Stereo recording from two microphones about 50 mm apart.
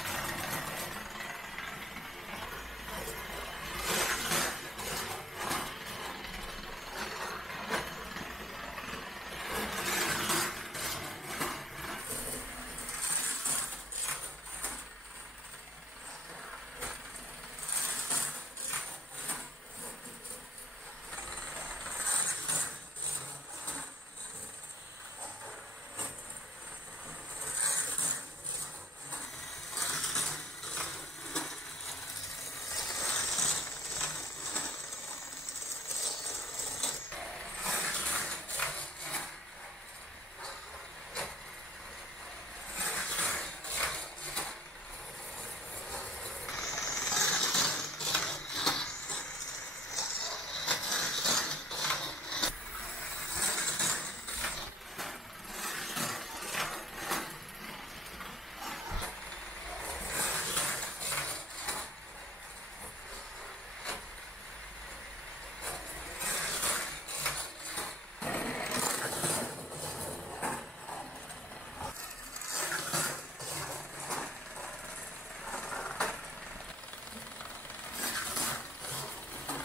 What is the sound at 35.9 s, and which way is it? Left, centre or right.
Vehicle, left.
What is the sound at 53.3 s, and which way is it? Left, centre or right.
Vehicle, centre.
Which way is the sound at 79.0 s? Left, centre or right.
Left.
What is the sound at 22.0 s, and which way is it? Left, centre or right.
Vehicle, left.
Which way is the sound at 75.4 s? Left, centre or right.
Centre.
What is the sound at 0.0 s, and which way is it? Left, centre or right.
Vehicle, centre.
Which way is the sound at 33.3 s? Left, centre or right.
Centre.